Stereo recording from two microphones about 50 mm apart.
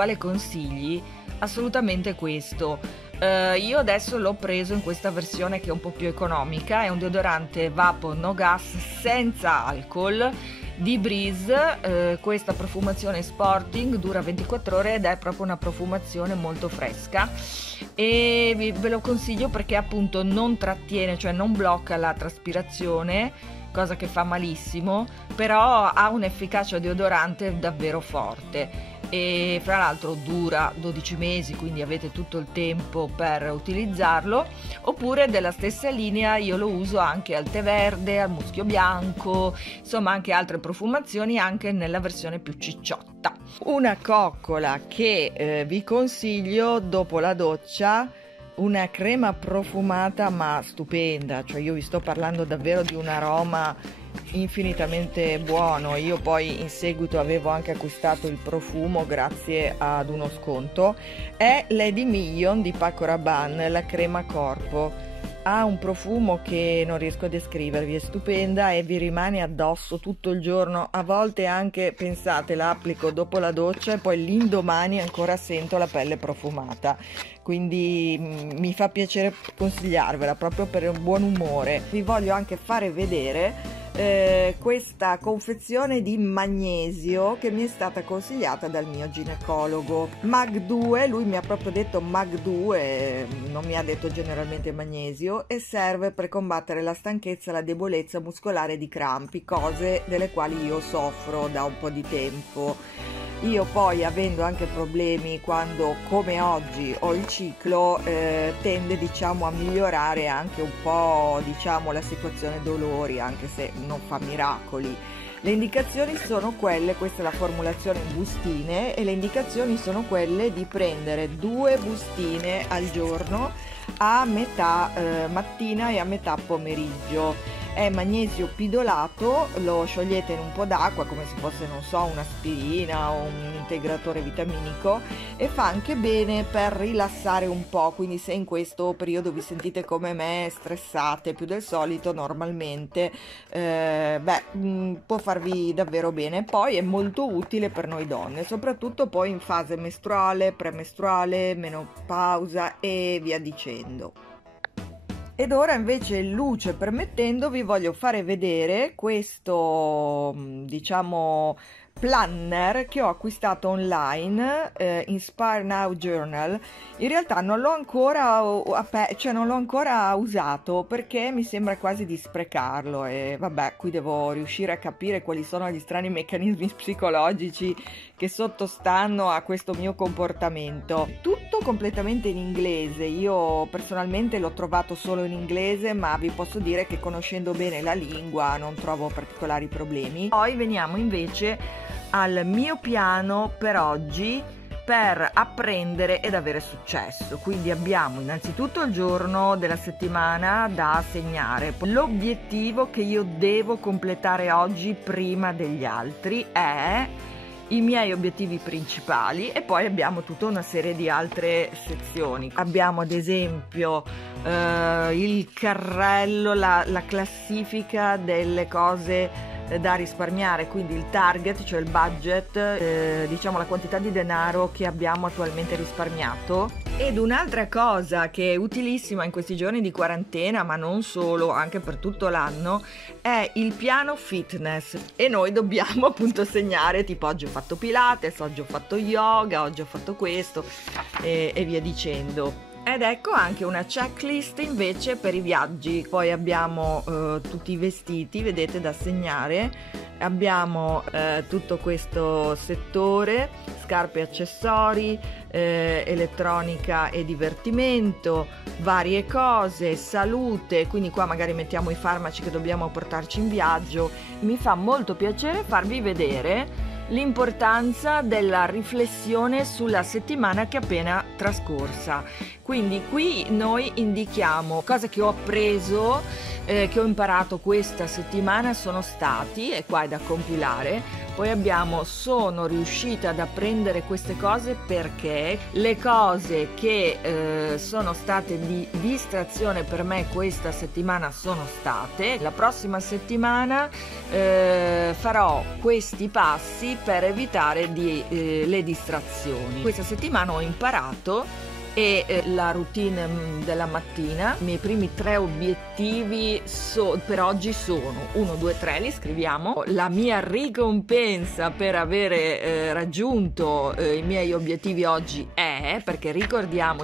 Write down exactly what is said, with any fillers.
quale consigli? Assolutamente questo. Uh, io adesso l'ho preso in questa versione che è un po' più economica, è un deodorante Vapor No Gas senza alcol di Breeze. Uh, questa profumazione Sporting dura ventiquattro ore ed è proprio una profumazione molto fresca e vi, ve lo consiglio perché appunto non trattiene, cioè non blocca la traspirazione, cosa che fa malissimo, però ha un'efficacia deodorante davvero forte e fra l'altro dura dodici mesi, quindi avete tutto il tempo per utilizzarlo. Oppure della stessa linea io lo uso anche al tè verde, al muschio bianco, insomma anche altre profumazioni, anche nella versione più cicciotta. Una coccola che eh, vi consiglio dopo la doccia, una crema profumata ma stupenda, cioè io vi sto parlando davvero di un aroma infinitamente buono. Io poi in seguito avevo anche acquistato il profumo grazie ad uno sconto. È Lady Million di Paco Rabanne, la crema corpo. Ha un profumo che non riesco a descrivervi, è stupenda e vi rimane addosso tutto il giorno. A volte anche, pensate, la applico dopo la doccia e poi l'indomani ancora sento la pelle profumata, quindi mi fa piacere consigliarvela proprio per un buon umore. Vi voglio anche fare vedere eh, questa confezione di magnesio che mi è stata consigliata dal mio ginecologo. Mag due, lui mi ha proprio detto Mag due, non mi ha detto generalmente magnesio, e serve per combattere la stanchezza, la debolezza muscolare di crampi, cose delle quali io soffro da un po' di tempo. Io poi, avendo anche problemi quando, come oggi, ho il ciclo, eh, tende diciamo a migliorare anche un po' diciamo la situazione dolori, anche se non fa miracoli. Le indicazioni sono quelle, questa è la formulazione in bustine, e le indicazioni sono quelle di prendere due bustine al giorno a metà eh, mattina e a metà pomeriggio. È magnesio pidolato, lo sciogliete in un po' d'acqua come se fosse, non so, un'aspirina o un integratore vitaminico, e fa anche bene per rilassare un po', quindi se in questo periodo vi sentite come me stressate più del solito normalmente, eh, beh, mh, può farvi davvero bene. Poi è molto utile per noi donne, soprattutto poi in fase mestruale, premestruale, menopausa e via dicendo. Ed ora invece, luce permettendo, vi voglio fare vedere questo, diciamo, planner che ho acquistato online, eh, Inspire Now Journal. In realtà non l'ho ancora cioè non l'ho ancora usato perché mi sembra quasi di sprecarlo, e vabbè, qui devo riuscire a capire quali sono gli strani meccanismi psicologici che sottostanno a questo mio comportamento. Tutto completamente in inglese, io personalmente l'ho trovato solo in inglese, ma vi posso dire che conoscendo bene la lingua non trovo particolari problemi. Poi veniamo invece al mio piano per oggi per apprendere ed avere successo. Quindi abbiamo innanzitutto il giorno della settimana da segnare. L'obiettivo che io devo completare oggi prima degli altri è i miei obiettivi principali, e poi abbiamo tutta una serie di altre sezioni. Abbiamo ad esempio eh, il carrello, la, la classifica delle cose da risparmiare, quindi il target, cioè il budget, eh, diciamo la quantità di denaro che abbiamo attualmente risparmiato. Ed un'altra cosa che è utilissima in questi giorni di quarantena, ma non solo, anche per tutto l'anno, è il piano fitness, e noi dobbiamo appunto segnare tipo oggi ho fatto pilates, oggi ho fatto yoga, oggi ho fatto questo e, e via dicendo. Ed ecco anche una checklist invece per i viaggi. Poi abbiamo eh, tutti i vestiti, vedete, da segnare. Abbiamo eh, tutto questo settore, scarpe e accessori, eh, elettronica e divertimento, varie cose, salute, quindi qua magari mettiamo i farmaci che dobbiamo portarci in viaggio. Mi fa molto piacere farvi vedere l'importanza della riflessione sulla settimana che è appena trascorsa. Quindi qui noi indichiamo cosa che ho appreso, eh, che ho imparato questa settimana sono stati, e qua è da compilare. Poi abbiamo sono riuscita ad apprendere queste cose perché le cose che eh, sono state di distrazione per me questa settimana sono state. La prossima settimana eh, farò questi passi per evitare di, eh, le distrazioni. Questa settimana ho imparato e eh, la routine della mattina. I miei primi tre obiettivi so, per oggi sono uno, due, tre, li scriviamo. La mia ricompensa per avere eh, raggiunto eh, i miei obiettivi oggi è, perché ricordiamo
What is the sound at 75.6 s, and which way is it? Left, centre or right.
Speech, right.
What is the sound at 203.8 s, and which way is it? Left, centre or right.
Speech, left.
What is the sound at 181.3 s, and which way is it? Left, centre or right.
Music, left.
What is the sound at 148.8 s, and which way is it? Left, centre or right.
Speech, left.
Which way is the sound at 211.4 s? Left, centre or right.
Centre.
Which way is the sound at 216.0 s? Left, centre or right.
Centre.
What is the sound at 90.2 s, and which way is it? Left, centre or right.
Speech, left.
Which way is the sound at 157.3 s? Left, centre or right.
Centre.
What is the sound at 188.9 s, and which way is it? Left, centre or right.
Speech, left.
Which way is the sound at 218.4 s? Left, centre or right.
Centre.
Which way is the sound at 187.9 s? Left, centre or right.
Left.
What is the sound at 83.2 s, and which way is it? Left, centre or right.
Speech, left.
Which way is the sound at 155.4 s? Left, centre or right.
Left.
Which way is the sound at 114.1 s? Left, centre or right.
Left.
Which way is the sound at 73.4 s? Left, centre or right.
Right.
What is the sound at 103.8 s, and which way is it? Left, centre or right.
Speech, left.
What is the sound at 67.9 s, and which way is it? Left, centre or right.
Speech, right.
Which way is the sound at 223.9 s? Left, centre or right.
Left.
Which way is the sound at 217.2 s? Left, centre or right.
Left.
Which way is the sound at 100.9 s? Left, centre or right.
Left.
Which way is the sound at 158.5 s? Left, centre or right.
Left.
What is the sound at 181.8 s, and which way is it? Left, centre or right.
Speech, left.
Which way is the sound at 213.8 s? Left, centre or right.
Centre.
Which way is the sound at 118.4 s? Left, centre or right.
Centre.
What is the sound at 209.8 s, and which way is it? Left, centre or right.
Speech, left.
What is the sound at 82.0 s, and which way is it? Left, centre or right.
Speech, centre.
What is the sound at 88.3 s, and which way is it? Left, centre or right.
Speech, left.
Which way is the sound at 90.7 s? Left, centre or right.
Left.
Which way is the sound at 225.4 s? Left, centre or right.
Centre.